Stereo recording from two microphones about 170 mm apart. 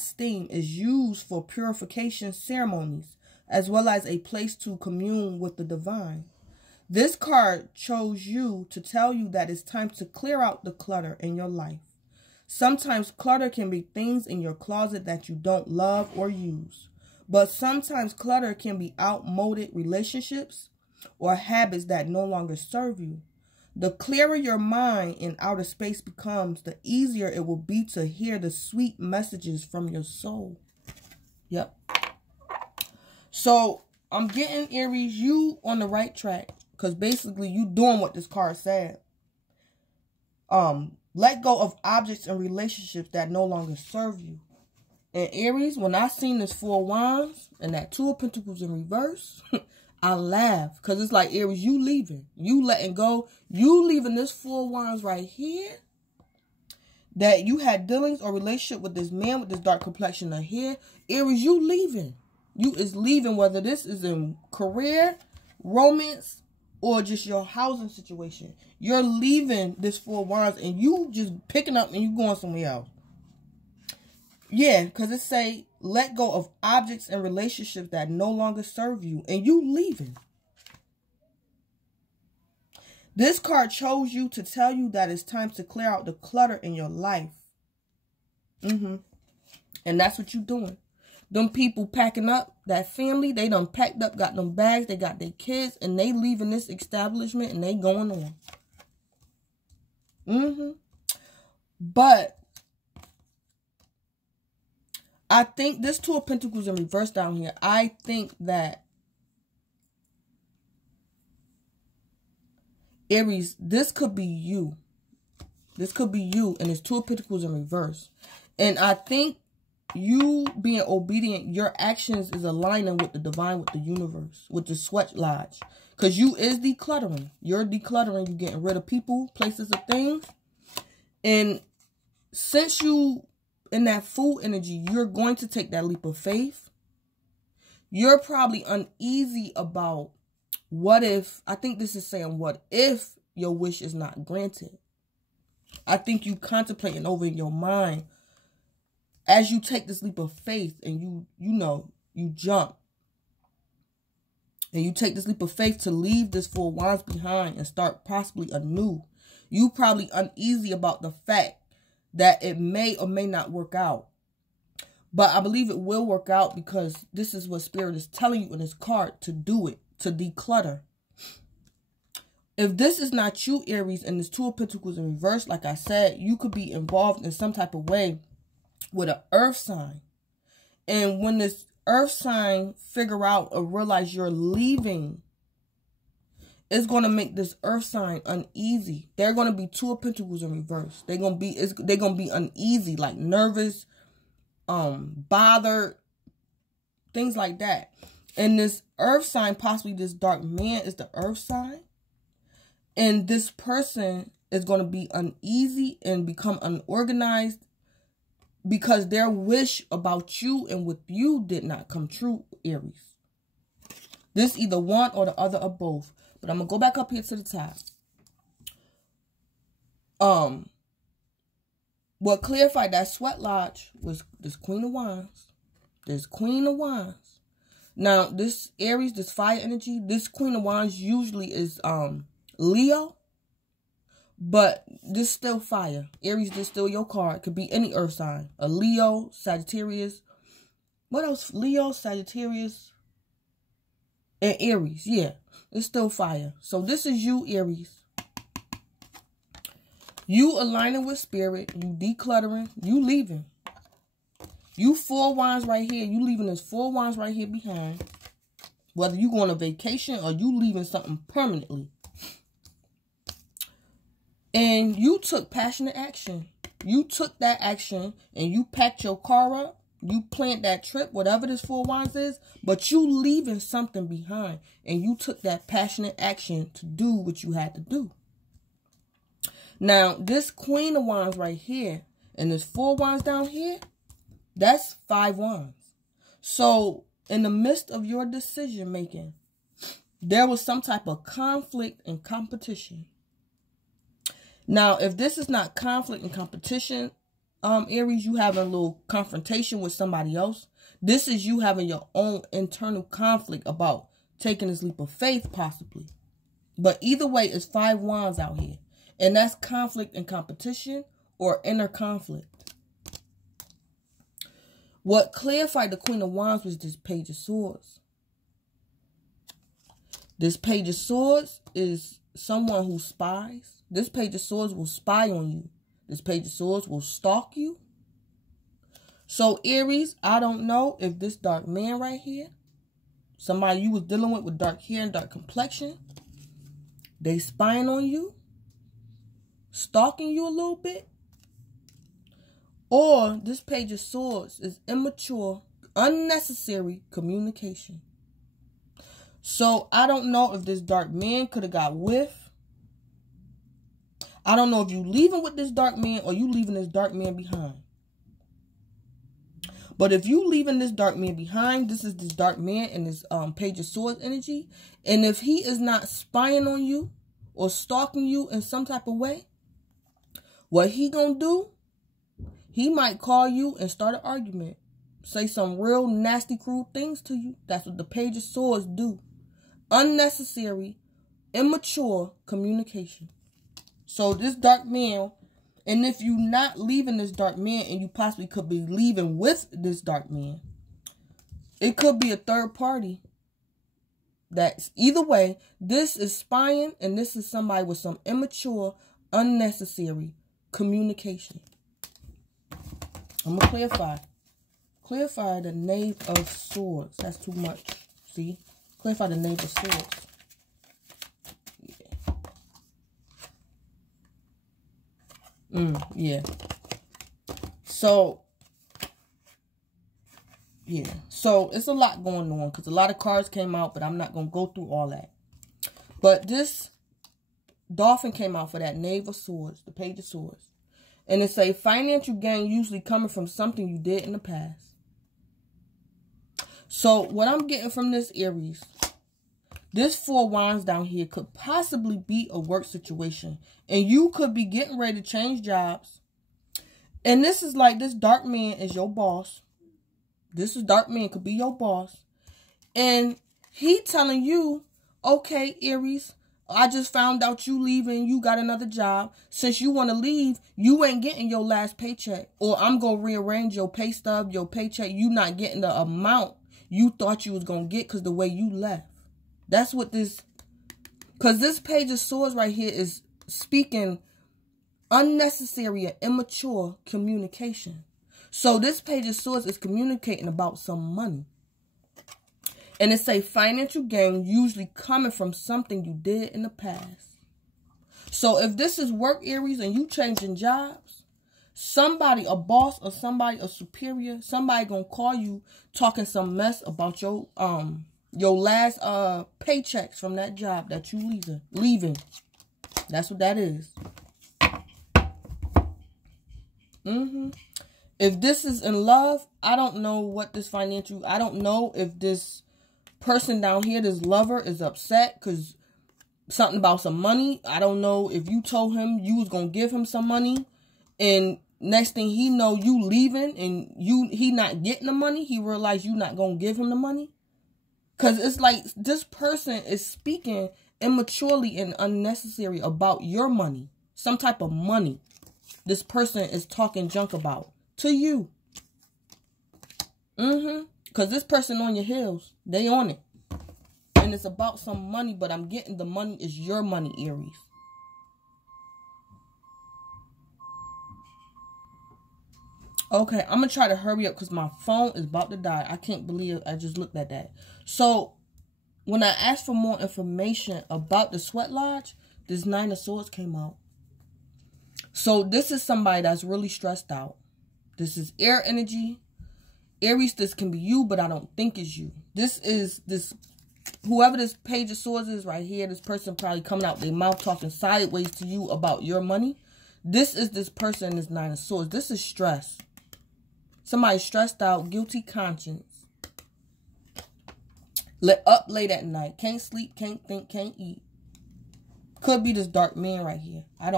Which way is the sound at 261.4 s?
30° left (ahead or behind).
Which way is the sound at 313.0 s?
30° right (ahead or behind).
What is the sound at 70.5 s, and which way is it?
Speech, 25° left (ahead or behind).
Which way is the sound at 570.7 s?
35° left (ahead or behind).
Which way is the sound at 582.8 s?
15° left (ahead or behind).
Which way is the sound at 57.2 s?
40° right (ahead or behind).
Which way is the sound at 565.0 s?
40° right (ahead or behind).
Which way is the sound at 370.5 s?
35° left (ahead or behind).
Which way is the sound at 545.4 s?
30° left (ahead or behind).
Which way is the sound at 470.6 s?
20° left (ahead or behind).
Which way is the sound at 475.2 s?
35° left (ahead or behind).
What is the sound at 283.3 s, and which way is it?
Speech, 30° left (ahead or behind).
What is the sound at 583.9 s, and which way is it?
Speech, 30° left (ahead or behind).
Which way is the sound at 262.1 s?
35° left (ahead or behind).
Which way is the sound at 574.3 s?
35° left (ahead or behind).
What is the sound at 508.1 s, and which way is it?
Speech, 30° left (ahead or behind).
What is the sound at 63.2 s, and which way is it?
Speech, 30° left (ahead or behind).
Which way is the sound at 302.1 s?
35° left (ahead or behind).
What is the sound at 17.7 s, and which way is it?
Speech, 25° left (ahead or behind).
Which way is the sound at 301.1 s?
40° right (ahead or behind).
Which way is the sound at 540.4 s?
35° left (ahead or behind).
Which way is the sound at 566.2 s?
40° right (ahead or behind).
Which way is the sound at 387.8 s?
25° left (ahead or behind).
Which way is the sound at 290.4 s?
45° right (ahead or behind).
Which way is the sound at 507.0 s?
45° right (ahead or behind).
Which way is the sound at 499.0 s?
30° left (ahead or behind).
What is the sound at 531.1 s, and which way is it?
A woman's voice, 35° left (ahead or behind).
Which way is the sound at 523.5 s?
35° left (ahead or behind).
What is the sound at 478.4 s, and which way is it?
Speech, 35° left (ahead or behind).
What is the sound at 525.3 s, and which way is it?
Speech, 35° right (ahead or behind).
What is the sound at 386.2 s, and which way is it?
Speech, 25° left (ahead or behind).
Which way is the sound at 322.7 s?
30° left (ahead or behind).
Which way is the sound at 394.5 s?
30° left (ahead or behind).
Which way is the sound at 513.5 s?
35° left (ahead or behind).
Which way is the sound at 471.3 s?
35° left (ahead or behind).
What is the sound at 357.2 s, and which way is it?
Speech, 20° left (ahead or behind).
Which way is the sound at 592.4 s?
30° left (ahead or behind).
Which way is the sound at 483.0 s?
35° left (ahead or behind).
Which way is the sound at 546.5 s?
35° left (ahead or behind).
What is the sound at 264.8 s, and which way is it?
Speech, 35° left (ahead or behind).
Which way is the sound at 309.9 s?
30° left (ahead or behind).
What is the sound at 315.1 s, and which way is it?
Speech, 30° left (ahead or behind).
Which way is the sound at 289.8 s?
30° left (ahead or behind).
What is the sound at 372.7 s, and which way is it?
A woman's voice, 30° left (ahead or behind).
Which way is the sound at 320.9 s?
30° left (ahead or behind).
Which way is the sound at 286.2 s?
30° left (ahead or behind).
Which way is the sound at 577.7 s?
30° left (ahead or behind).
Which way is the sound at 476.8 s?
75° right (ahead or behind).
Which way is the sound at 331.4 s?
30° left (ahead or behind).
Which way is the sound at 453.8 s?
35° left (ahead or behind).